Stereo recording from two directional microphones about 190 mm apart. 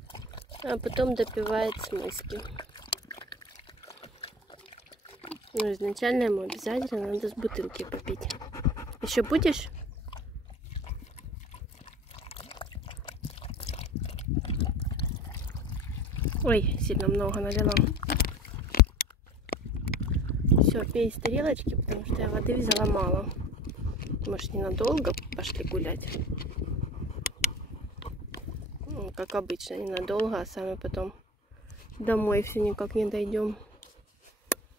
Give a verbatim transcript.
А потом допивает смыски. Но изначально ему обязательно надо с бутылки попить. Еще будешь? Ой, сильно много налила. Все, пей из тарелочки, потому что я воды взяла мало. Может, ненадолго пошли гулять. Ну, как обычно, ненадолго, а сами потом домой все никак не дойдем.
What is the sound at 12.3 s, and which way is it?
Liquid, 25° left (ahead or behind).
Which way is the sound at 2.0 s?
25° left (ahead or behind).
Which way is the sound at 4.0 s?
30° left (ahead or behind).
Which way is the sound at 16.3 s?
10° left (ahead or behind).